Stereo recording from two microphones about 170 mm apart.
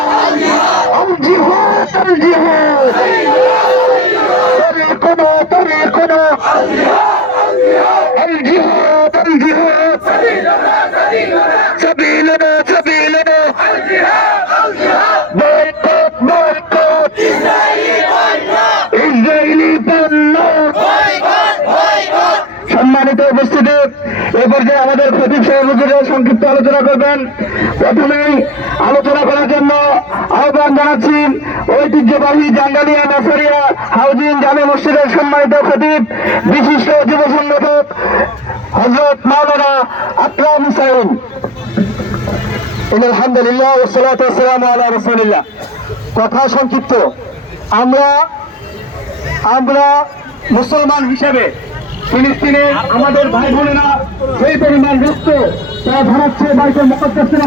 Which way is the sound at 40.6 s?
40° left (ahead or behind).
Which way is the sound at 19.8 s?
50° left (ahead or behind).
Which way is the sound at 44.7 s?
50° left (ahead or behind).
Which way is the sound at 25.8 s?
25° left (ahead or behind).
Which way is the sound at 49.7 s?
45° left (ahead or behind).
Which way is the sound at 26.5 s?
45° left (ahead or behind).